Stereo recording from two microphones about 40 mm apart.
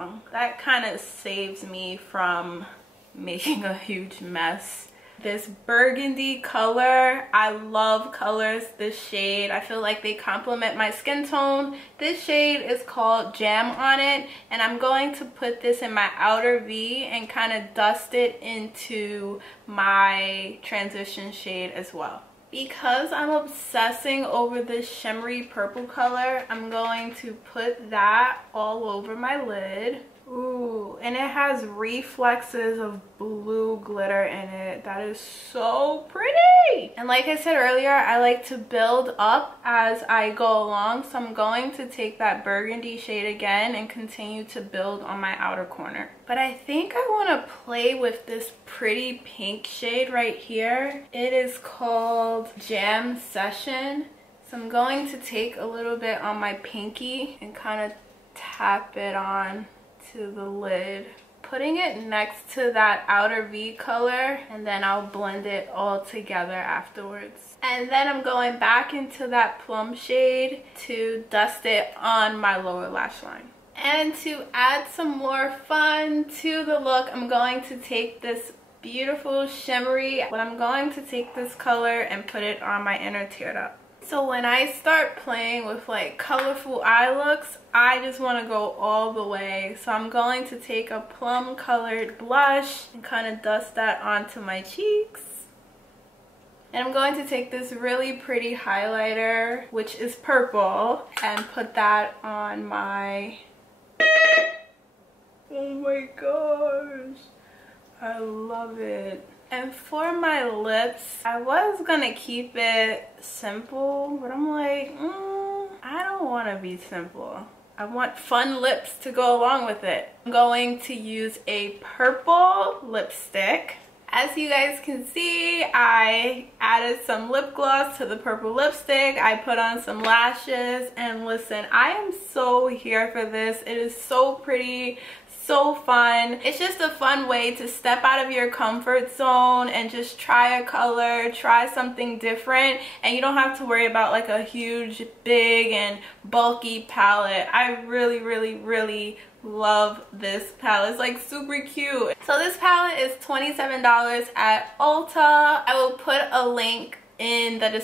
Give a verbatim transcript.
That kind of saves me from making a huge mess. This burgundy color, I love colors this shade. I feel like they complement my skin tone. This shade is called Jam On It, and I'm going to put this in my outer V and kind of dust it into my transition shade as well. Because I'm obsessing over this shimmery purple color, I'm going to put that all over my lid. Ooh, and it has reflexes of blue glitter in it. That is so pretty. And like I said earlier, I like to build up as I go along. So I'm going to take that burgundy shade again and continue to build on my outer corner. But I think I want to play with this pretty pink shade right here. It is called Jam Session. So I'm going to take a little bit on my pinky and kind of tap it on to the lid, putting it next to that outer V color, and then I'll blend it all together afterwards. And then I'm going back into that plum shade to dust it on my lower lash line. And to add some more fun to the look, I'm going to take this beautiful shimmery, but I'm going to take this color and put it on my inner tear duct. So when I start playing with like colorful eye looks, I just want to go all the way. So I'm going to take a plum colored blush and kind of dust that onto my cheeks. And I'm going to take this really pretty highlighter, which is purple, and put that on my... Oh my gosh, I love it. And for my lips, I was gonna keep it simple, but I'm like, mm, I don't want to be simple. I want fun lips to go along with it. I'm going to use a purple lipstick. As you guys can see, I added some lip gloss to the purple lipstick. I put on some lashes, and listen, I am so here for this. It is so pretty. So fun. It's just a fun way to step out of your comfort zone and just try a color, try something different, and you don't have to worry about like a huge, big, and bulky palette. I really, really, really love this palette. It's like super cute. So this palette is twenty-seven dollars at Ulta. I will put a link in the description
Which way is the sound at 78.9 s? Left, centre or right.
Centre.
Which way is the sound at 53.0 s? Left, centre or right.
Centre.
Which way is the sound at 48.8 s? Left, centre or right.
Left.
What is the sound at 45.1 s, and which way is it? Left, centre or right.
A woman's voice, centre.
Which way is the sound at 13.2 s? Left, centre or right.
Centre.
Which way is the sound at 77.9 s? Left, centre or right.
Centre.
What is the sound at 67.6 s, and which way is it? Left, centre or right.
Speech, centre.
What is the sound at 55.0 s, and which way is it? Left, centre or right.
A woman's voice, centre.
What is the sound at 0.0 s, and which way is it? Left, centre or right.
Speech, centre.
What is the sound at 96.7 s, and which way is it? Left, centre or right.
Speech, centre.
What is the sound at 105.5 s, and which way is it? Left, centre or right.
Speech, centre.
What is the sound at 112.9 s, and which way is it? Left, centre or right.
A woman's voice, centre.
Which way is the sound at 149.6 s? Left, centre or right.
Centre.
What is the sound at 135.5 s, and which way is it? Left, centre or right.
Speech, centre.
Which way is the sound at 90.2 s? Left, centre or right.
Centre.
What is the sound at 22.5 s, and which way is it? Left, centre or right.
A woman's voice, centre.